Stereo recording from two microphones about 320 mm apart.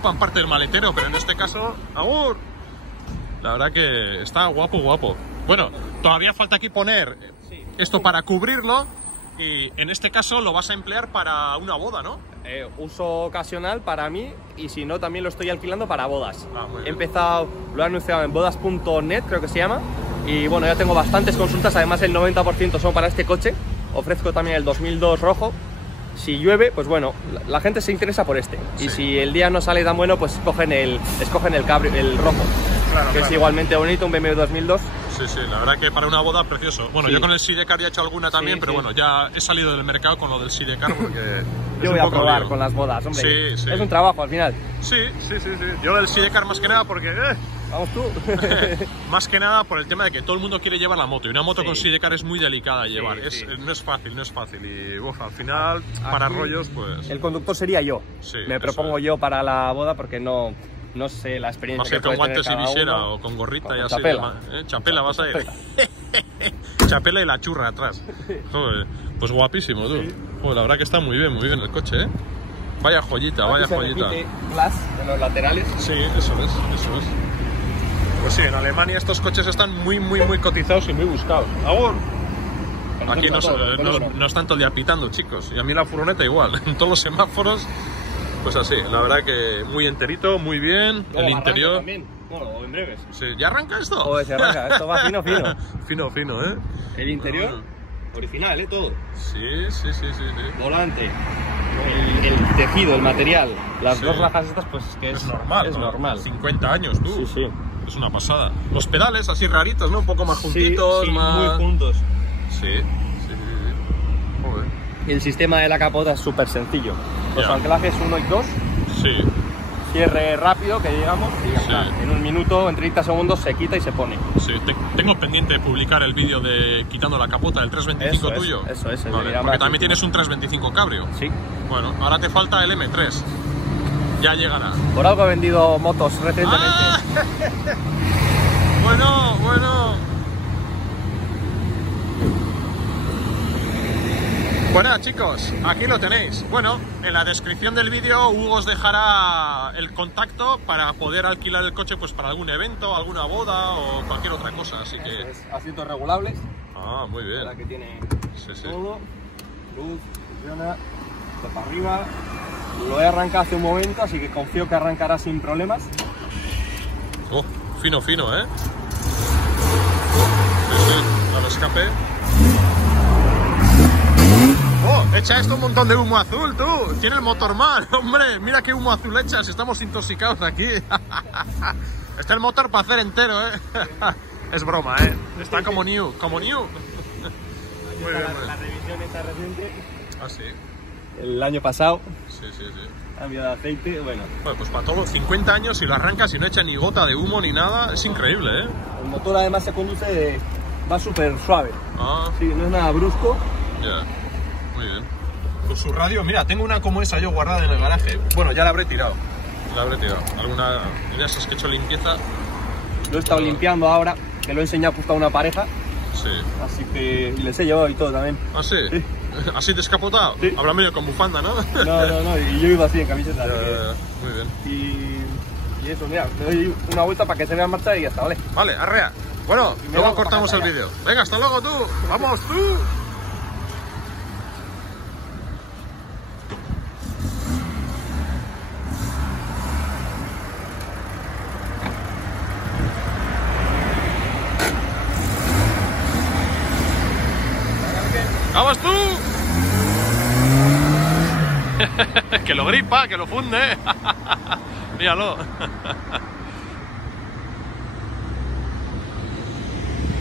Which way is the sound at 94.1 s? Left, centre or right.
Centre.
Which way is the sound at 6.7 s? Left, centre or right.
Centre.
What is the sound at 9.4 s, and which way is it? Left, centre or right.
Speech, centre.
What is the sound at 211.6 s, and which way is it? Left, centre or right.
Speech, centre.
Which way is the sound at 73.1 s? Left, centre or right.
Centre.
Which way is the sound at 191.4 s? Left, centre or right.
Right.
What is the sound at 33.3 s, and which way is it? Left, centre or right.
Speech, centre.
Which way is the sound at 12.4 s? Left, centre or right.
Centre.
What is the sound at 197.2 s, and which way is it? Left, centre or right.
Speech, centre.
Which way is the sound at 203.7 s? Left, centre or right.
Centre.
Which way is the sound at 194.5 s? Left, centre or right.
Centre.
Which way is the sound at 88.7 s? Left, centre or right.
Centre.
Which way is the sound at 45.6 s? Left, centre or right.
Centre.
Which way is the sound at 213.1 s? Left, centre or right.
Centre.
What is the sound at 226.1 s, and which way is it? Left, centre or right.
Speech, centre.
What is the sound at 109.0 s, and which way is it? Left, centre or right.
Speech, centre.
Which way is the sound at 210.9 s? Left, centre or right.
Right.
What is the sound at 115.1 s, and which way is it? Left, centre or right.
Speech, right.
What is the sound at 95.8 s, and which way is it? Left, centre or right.
Speech, centre.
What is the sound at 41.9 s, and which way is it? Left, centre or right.
Speech, centre.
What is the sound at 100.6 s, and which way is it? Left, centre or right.
Speech, right.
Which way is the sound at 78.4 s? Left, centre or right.
Centre.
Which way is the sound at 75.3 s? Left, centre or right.
Right.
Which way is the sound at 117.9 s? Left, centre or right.
Right.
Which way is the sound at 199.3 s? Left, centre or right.
Centre.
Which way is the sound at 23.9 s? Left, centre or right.
Centre.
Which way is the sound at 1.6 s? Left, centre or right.
Centre.